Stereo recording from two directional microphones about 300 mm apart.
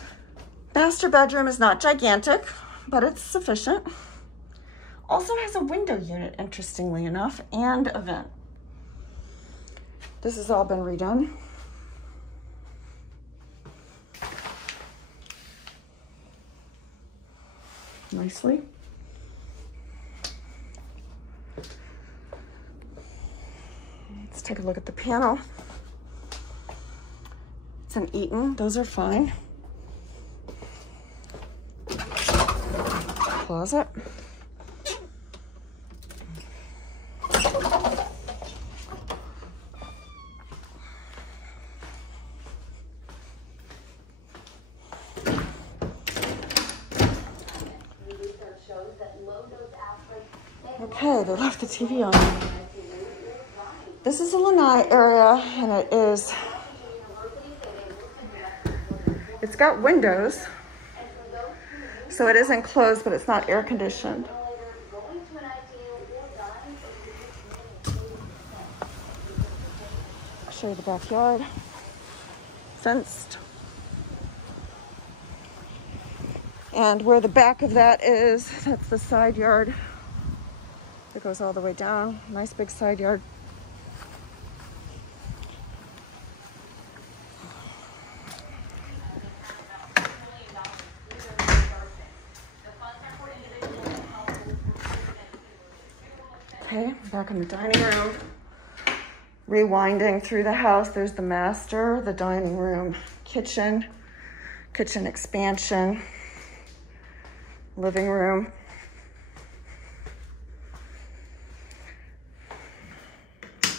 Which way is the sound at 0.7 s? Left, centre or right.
Centre.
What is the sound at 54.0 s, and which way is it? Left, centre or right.
A woman's voice, centre.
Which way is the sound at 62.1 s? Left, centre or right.
Centre.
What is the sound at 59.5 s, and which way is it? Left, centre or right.
A woman's voice, centre.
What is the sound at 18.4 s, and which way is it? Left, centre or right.
Speech, left.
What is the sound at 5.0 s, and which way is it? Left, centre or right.
A woman's voice, centre.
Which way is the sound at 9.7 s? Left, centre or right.
Centre.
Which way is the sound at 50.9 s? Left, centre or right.
Centre.